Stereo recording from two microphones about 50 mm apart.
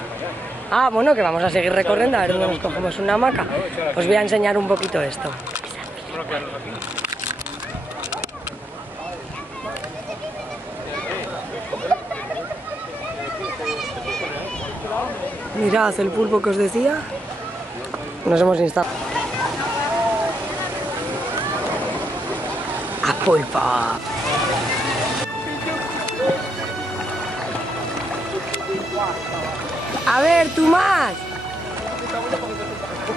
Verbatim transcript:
Ah, bueno, que vamos a seguir recorriendo, a ver dónde nos cogemos una hamaca. Os voy a enseñar un poquito esto. Mirad el pulpo que os decía. Nos hemos instalado. ¡A pulpo! A ver, tú más.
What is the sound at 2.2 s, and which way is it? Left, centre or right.
Speech, left.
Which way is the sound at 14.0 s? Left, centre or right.
Centre.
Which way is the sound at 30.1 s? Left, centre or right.
Centre.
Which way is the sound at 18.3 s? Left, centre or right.
Centre.